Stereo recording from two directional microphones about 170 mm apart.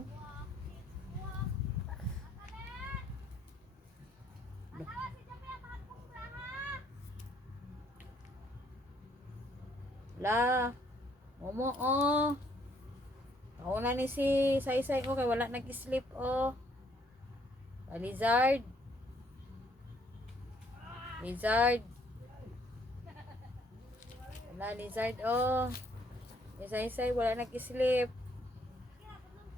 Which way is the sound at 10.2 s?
15° right (ahead or behind).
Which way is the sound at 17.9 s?
10° right (ahead or behind).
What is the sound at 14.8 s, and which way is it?
A woman's voice, 10° right (ahead or behind).